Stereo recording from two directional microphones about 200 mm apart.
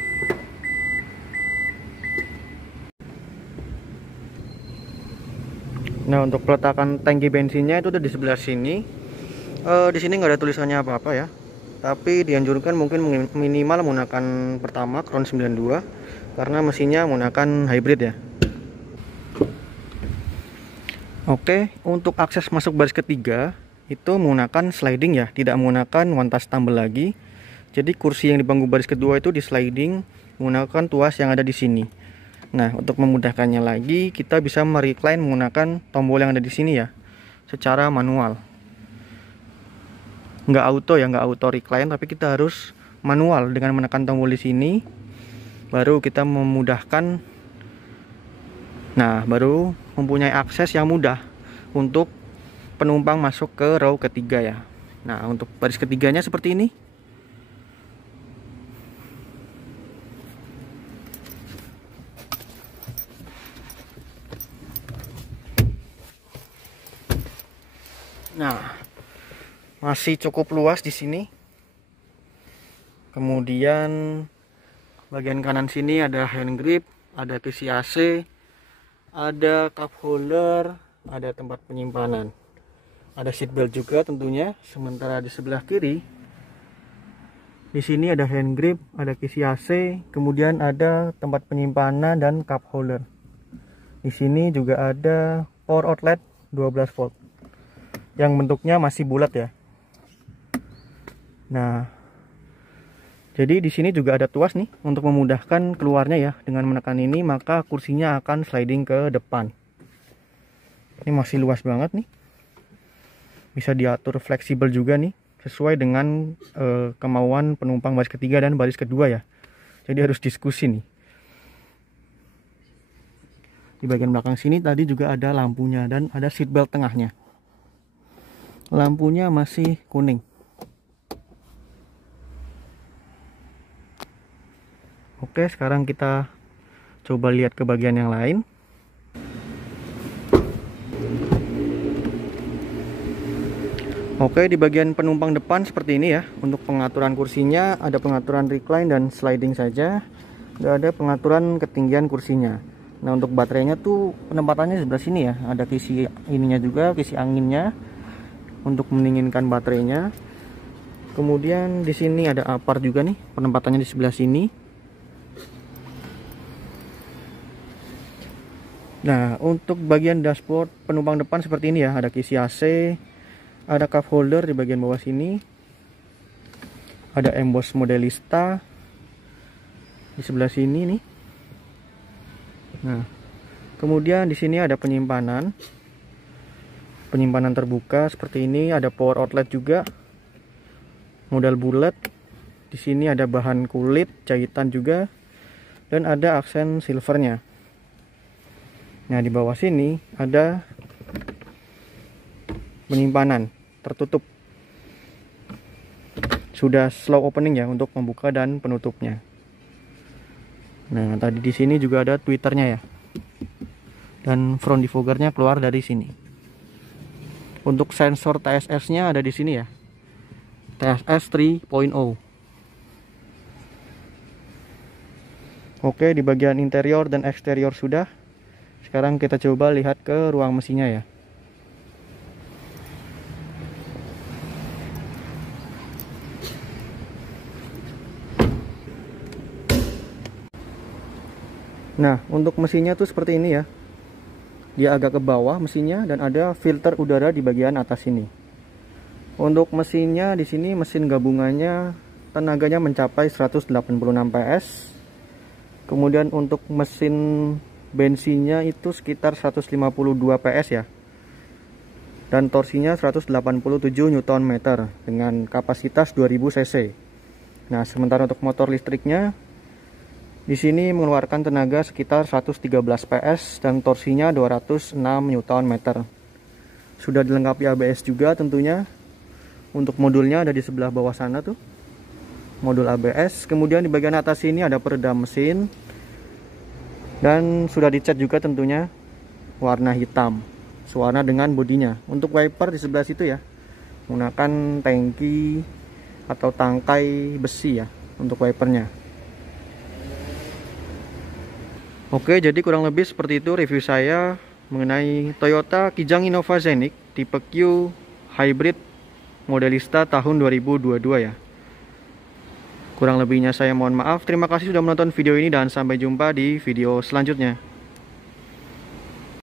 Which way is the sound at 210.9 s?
5° right (ahead or behind).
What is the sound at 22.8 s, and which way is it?
Speech, 10° right (ahead or behind).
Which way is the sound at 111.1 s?
Centre (ahead or behind).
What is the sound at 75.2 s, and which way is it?
Speech, 10° right (ahead or behind).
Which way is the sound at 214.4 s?
10° right (ahead or behind).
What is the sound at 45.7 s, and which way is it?
Speech, 15° right (ahead or behind).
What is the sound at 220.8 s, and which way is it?
Speech, 15° right (ahead or behind).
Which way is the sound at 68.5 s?
5° right (ahead or behind).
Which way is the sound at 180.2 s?
10° right (ahead or behind).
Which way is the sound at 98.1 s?
10° left (ahead or behind).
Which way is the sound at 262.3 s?
10° right (ahead or behind).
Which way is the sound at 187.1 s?
10° right (ahead or behind).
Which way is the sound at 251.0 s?
10° right (ahead or behind).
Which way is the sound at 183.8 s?
10° right (ahead or behind).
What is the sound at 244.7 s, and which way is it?
Speech, 20° right (ahead or behind).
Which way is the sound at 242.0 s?
15° right (ahead or behind).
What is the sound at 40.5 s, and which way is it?
Speech, 5° right (ahead or behind).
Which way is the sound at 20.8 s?
10° right (ahead or behind).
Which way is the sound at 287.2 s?
5° right (ahead or behind).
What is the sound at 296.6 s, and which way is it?
Speech, 15° right (ahead or behind).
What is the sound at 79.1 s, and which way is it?
Speech, 25° right (ahead or behind).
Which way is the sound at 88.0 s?
10° left (ahead or behind).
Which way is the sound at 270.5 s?
10° right (ahead or behind).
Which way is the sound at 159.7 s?
15° right (ahead or behind).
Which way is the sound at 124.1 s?
45° right (ahead or behind).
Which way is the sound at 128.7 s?
55° right (ahead or behind).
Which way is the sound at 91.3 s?
15° left (ahead or behind).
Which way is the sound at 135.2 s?
10° left (ahead or behind).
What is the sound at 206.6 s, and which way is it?
Speech, 10° right (ahead or behind).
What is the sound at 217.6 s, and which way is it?
Speech, 25° right (ahead or behind).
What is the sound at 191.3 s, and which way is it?
Speech, 15° right (ahead or behind).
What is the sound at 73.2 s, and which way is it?
Speech, 5° right (ahead or behind).